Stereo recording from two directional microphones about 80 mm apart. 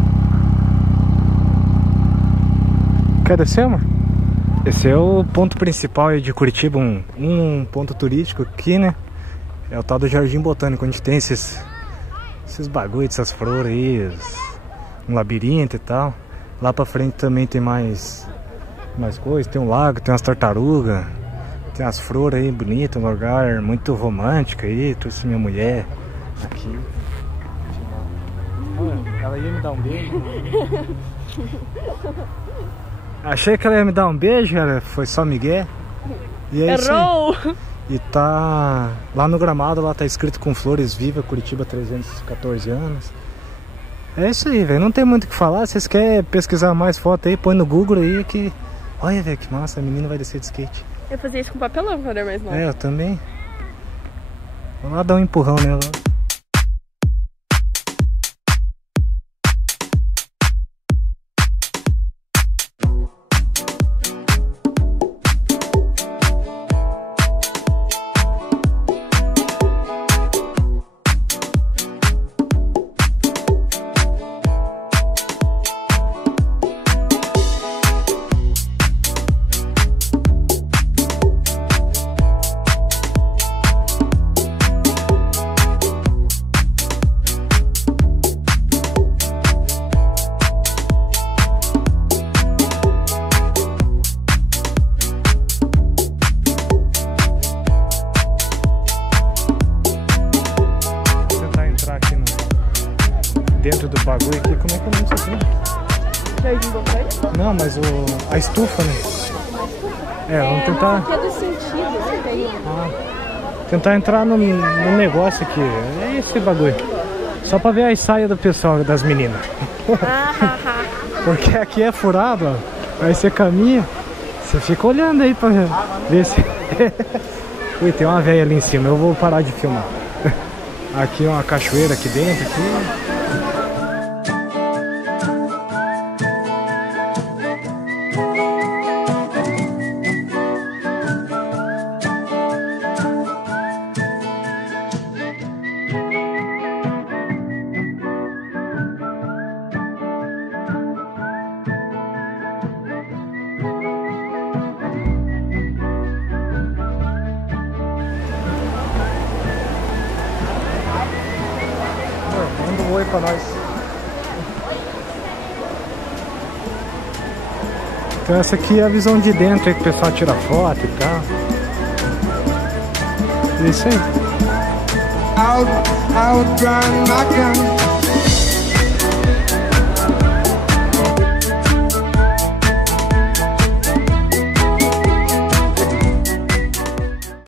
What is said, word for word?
Quer descer, amor? Esse é o ponto principal aí de Curitiba, um, um ponto turístico aqui, né? É o tal do Jardim Botânico, onde tem esses, esses bagulhos, essas flores, um labirinto e tal. Lá pra frente também tem mais, mais coisas, tem um lago, tem umas tartarugas, tem as flores aí bonitas, um lugar muito romântico aí. Trouxe minha mulher aqui. Ela ia me dar um beijo. Achei que ela ia me dar um beijo, cara. Foi só migué. E é Errou! Isso aí. E tá lá no gramado, lá tá escrito com flores Viva Curitiba trezentos e quatorze anos. É isso aí, velho. Não tem muito o que falar. Se vocês querem pesquisar mais foto aí, põe no Google aí que... Olha, velho, que massa. A menina vai descer de skate. Eu fazia isso com papelão quando era mais nova. É, eu também. Vou lá dar um empurrão nela. Dentro do bagulho aqui, como é que eu não sei assim? Jardim Botânico? Não, mas o, a estufa, né? É, é vamos tentar... Aqui é do sentido, você tem. Ah, tentar entrar no, no negócio aqui, é esse bagulho. Só pra ver as saias do pessoal, das meninas. Porque aqui é furado, ó. Aí você caminha, você fica olhando aí pra ver se... Ui, tem uma velha ali em cima, eu vou parar de filmar. Aqui é uma cachoeira aqui dentro, aqui... Manda um oi pra nós. Então essa aqui é a visão de dentro aí que o pessoal tira foto e tal. É isso aí. Out, out, run my gun.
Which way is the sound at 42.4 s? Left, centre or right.
Right.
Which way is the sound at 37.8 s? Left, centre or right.
Right.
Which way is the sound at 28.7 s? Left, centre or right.
Centre.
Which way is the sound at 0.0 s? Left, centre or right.
Left.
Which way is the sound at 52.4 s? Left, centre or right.
Right.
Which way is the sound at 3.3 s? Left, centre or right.
Right.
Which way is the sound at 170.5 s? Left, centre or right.
Centre.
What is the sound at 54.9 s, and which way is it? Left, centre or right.
Speech, right.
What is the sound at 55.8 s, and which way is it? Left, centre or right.
Music, centre.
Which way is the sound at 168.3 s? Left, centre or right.
Right.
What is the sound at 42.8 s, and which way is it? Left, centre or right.
Speech, right.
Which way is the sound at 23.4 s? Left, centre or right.
Right.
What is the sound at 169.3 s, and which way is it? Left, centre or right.
Speech, right.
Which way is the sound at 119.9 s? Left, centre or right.
Right.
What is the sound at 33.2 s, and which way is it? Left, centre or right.
Speech, right.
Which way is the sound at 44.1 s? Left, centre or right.
Right.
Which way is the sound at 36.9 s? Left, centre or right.
Centre.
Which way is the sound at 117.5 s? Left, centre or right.
Centre.